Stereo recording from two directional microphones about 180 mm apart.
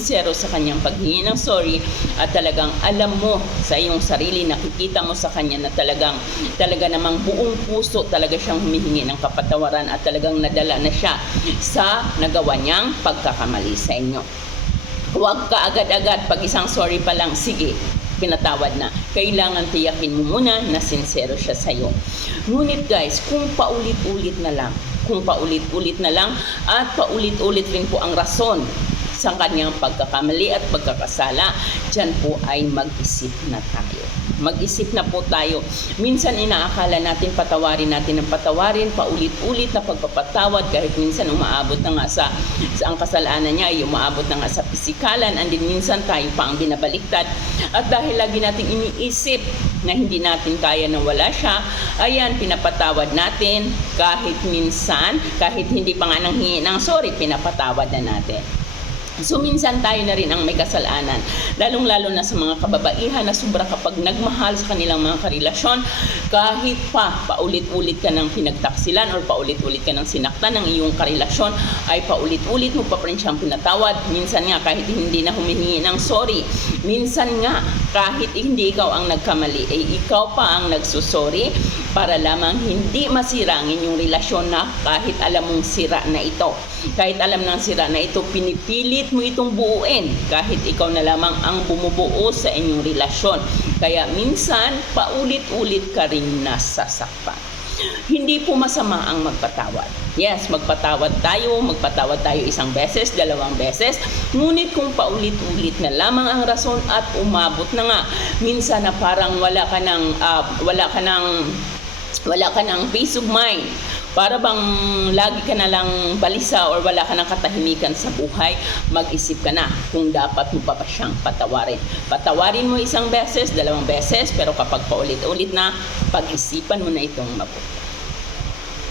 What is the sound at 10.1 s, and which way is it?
A man's voice, 40° left (ahead or behind).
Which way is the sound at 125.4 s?
5° right (ahead or behind).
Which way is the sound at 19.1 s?
10° right (ahead or behind).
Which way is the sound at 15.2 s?
10° right (ahead or behind).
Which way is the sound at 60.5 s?
40° left (ahead or behind).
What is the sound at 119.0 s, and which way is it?
Speech, 15° right (ahead or behind).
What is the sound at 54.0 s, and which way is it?
Speech, 10° right (ahead or behind).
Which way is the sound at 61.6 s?
10° right (ahead or behind).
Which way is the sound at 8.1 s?
10° right (ahead or behind).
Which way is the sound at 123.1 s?
40° left (ahead or behind).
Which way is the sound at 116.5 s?
10° right (ahead or behind).